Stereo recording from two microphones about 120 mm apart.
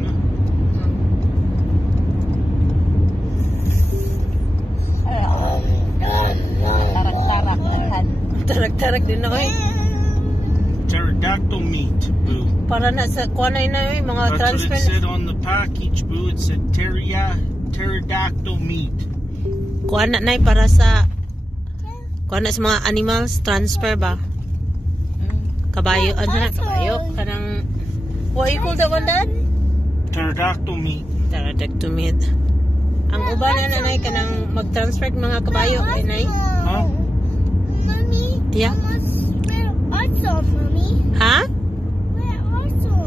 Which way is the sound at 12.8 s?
20° left (ahead or behind).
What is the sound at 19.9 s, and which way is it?
Speech, centre (ahead or behind).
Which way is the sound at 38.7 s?
15° left (ahead or behind).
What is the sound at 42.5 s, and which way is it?
Vehicle, 15° left (ahead or behind).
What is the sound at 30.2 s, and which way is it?
Speech, 20° left (ahead or behind).